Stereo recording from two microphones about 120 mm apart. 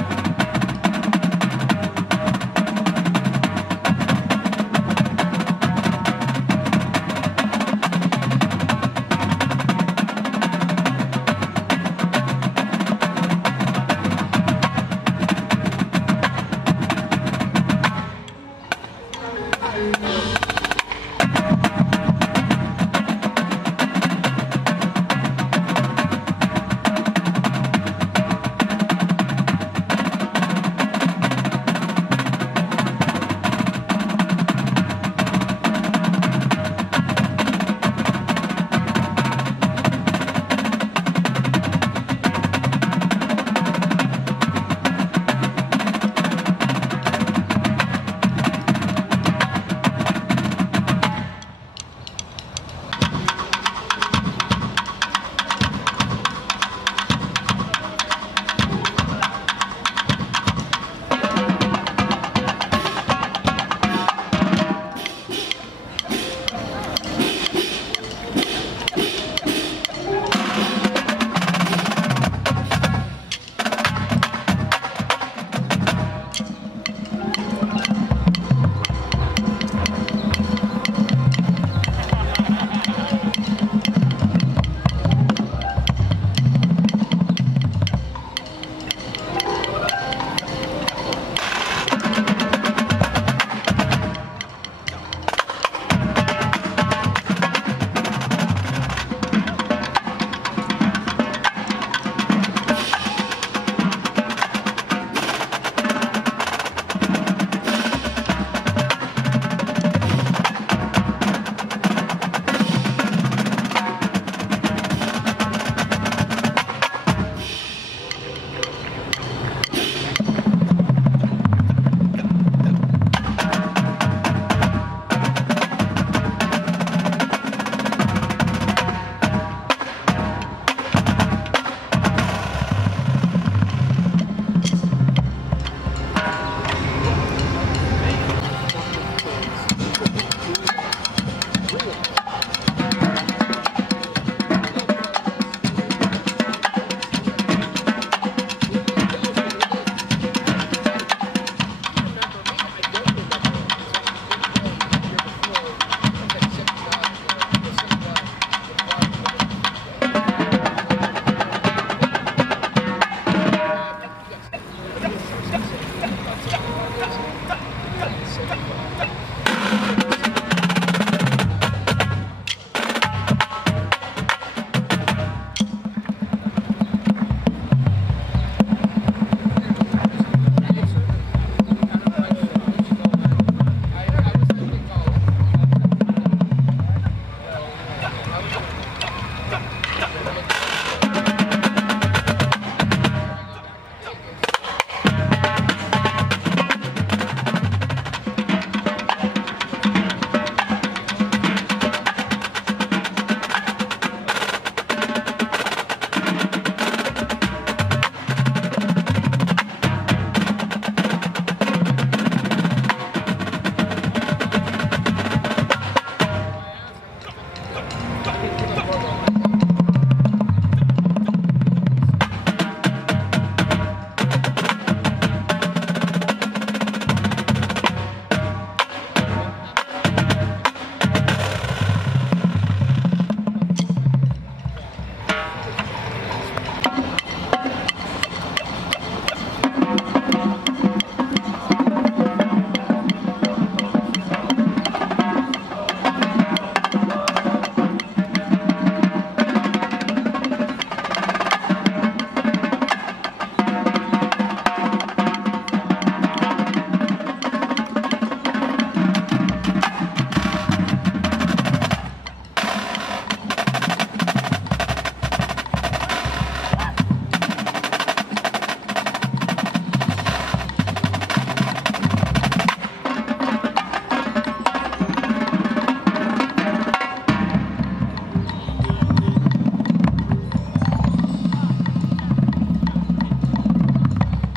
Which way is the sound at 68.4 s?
35° right (ahead or behind).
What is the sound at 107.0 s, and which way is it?
Music, centre (ahead or behind).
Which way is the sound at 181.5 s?
10° right (ahead or behind).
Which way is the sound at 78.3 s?
5° left (ahead or behind).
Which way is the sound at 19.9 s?
5° right (ahead or behind).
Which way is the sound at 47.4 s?
5° right (ahead or behind).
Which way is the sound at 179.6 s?
5° right (ahead or behind).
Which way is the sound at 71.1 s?
Centre (ahead or behind).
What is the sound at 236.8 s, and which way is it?
Music, 10° right (ahead or behind).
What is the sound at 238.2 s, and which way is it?
Hammer, 15° right (ahead or behind).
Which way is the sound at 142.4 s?
15° left (ahead or behind).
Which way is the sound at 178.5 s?
10° right (ahead or behind).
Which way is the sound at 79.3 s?
10° right (ahead or behind).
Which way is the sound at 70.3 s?
5° right (ahead or behind).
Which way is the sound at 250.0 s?
5° right (ahead or behind).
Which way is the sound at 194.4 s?
5° left (ahead or behind).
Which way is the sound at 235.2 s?
5° right (ahead or behind).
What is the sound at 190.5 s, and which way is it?
Music, centre (ahead or behind).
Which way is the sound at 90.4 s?
10° right (ahead or behind).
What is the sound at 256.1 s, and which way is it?
Music, centre (ahead or behind).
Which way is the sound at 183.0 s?
5° right (ahead or behind).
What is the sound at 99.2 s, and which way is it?
Music, 5° left (ahead or behind).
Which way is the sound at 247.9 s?
10° right (ahead or behind).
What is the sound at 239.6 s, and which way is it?
Music, 5° right (ahead or behind).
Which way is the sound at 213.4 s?
Centre (ahead or behind).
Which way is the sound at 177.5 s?
10° right (ahead or behind).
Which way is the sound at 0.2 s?
5° right (ahead or behind).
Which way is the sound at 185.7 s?
10° right (ahead or behind).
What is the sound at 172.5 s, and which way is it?
Wood block, centre (ahead or behind).